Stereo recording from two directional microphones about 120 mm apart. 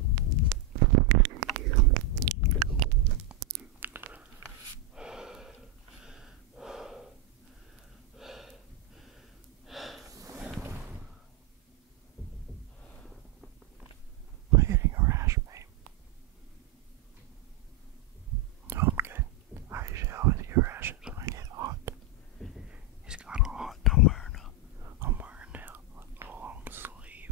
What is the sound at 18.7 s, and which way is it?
Whispering, 20° right (ahead or behind).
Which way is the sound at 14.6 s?
25° right (ahead or behind).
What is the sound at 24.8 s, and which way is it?
Whispering, 20° right (ahead or behind).